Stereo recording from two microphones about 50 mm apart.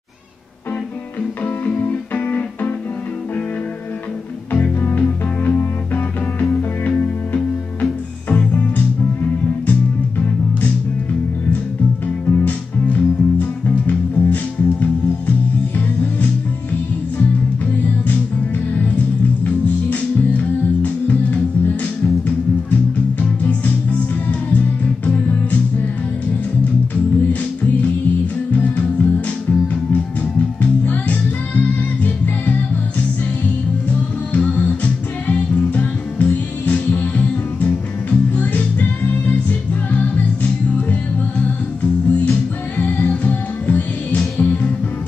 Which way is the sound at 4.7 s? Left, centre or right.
Left.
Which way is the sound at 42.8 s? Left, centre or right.
Left.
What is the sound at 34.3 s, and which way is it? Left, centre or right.
Music, left.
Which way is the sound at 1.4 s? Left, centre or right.
Left.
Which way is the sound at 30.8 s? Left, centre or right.
Left.